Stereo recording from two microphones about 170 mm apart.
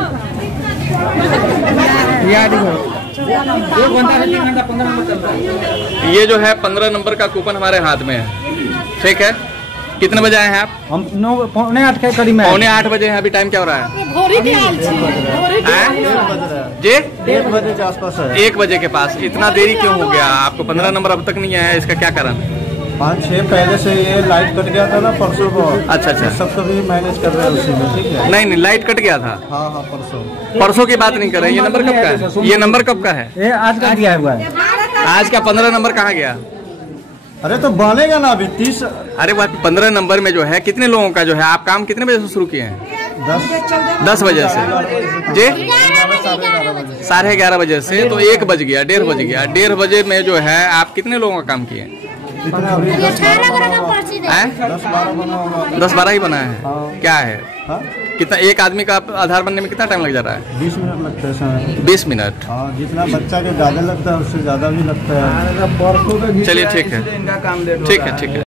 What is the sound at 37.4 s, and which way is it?
Speech, 15° left (ahead or behind).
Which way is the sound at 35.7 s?
20° left (ahead or behind).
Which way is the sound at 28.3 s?
10° left (ahead or behind).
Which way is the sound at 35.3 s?
35° left (ahead or behind).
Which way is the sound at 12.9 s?
25° left (ahead or behind).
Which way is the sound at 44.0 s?
20° left (ahead or behind).